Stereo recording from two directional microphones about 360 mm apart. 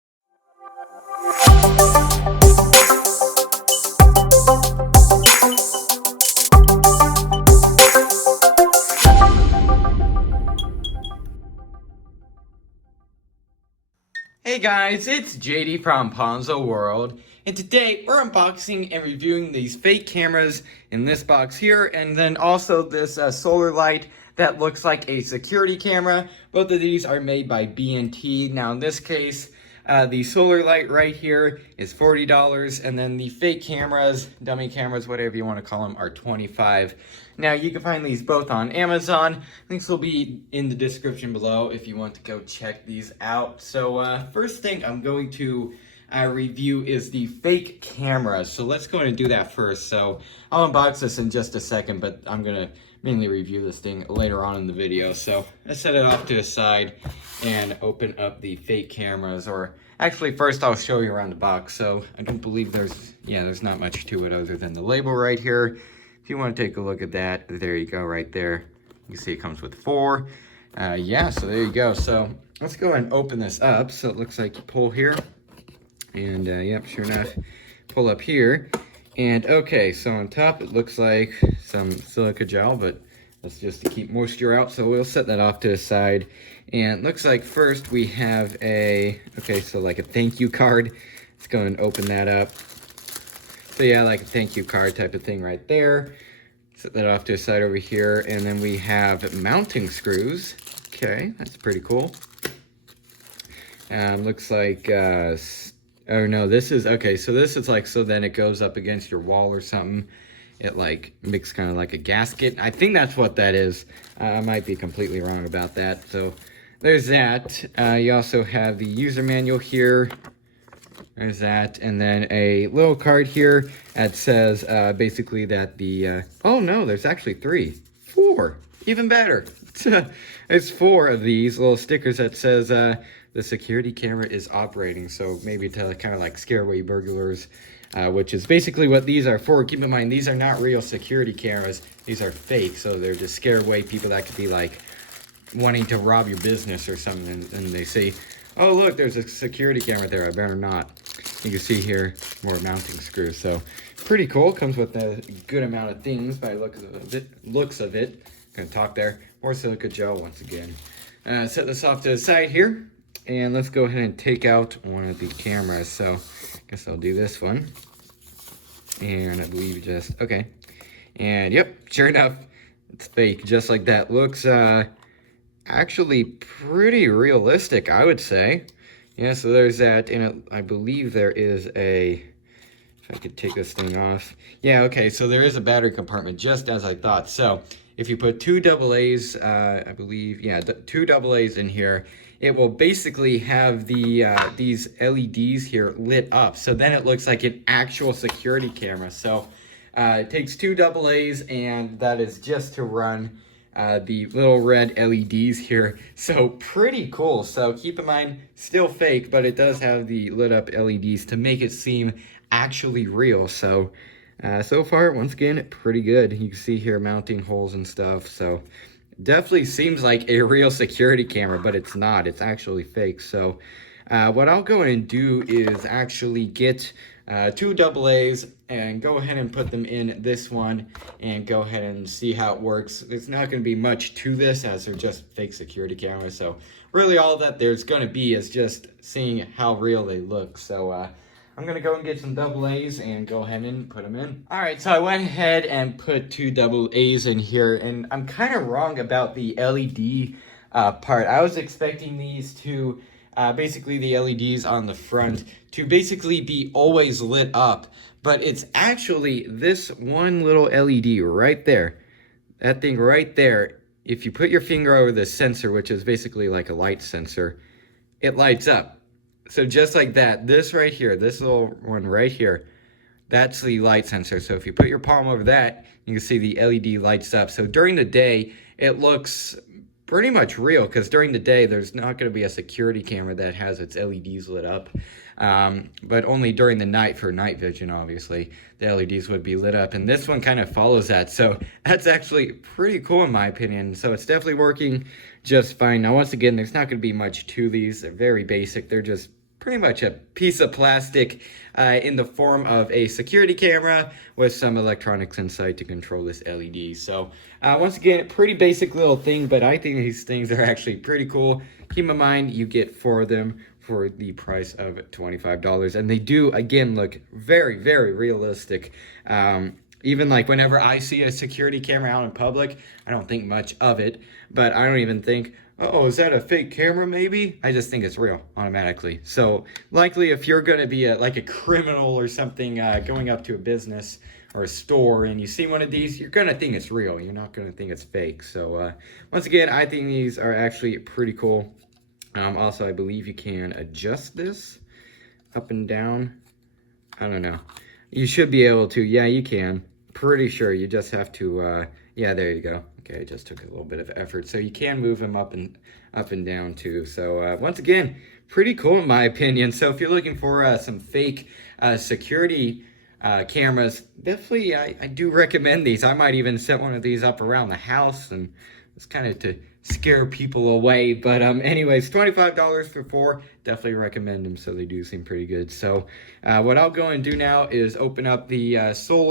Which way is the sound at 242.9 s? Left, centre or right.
Centre.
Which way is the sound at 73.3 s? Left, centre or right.
Centre.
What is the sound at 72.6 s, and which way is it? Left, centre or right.
Speech, right.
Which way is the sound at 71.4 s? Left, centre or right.
Centre.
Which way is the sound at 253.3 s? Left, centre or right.
Right.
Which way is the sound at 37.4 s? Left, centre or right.
Centre.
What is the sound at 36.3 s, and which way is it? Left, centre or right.
Speech, right.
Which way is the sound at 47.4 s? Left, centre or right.
Centre.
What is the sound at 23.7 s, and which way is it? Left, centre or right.
Speech, centre.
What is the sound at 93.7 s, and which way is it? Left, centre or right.
Speech, right.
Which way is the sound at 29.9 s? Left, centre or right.
Right.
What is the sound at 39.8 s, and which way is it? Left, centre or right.
Speech, centre.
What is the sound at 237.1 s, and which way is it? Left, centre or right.
Speech, centre.